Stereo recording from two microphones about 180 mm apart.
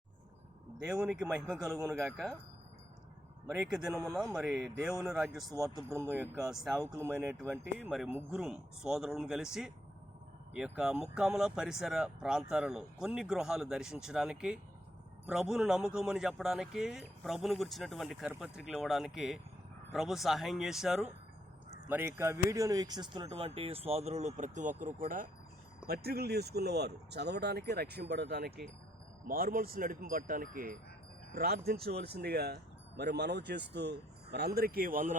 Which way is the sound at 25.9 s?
60° right (ahead or behind).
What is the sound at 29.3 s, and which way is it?
A man's voice, 50° right (ahead or behind).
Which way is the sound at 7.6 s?
Centre (ahead or behind).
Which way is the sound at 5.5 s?
20° right (ahead or behind).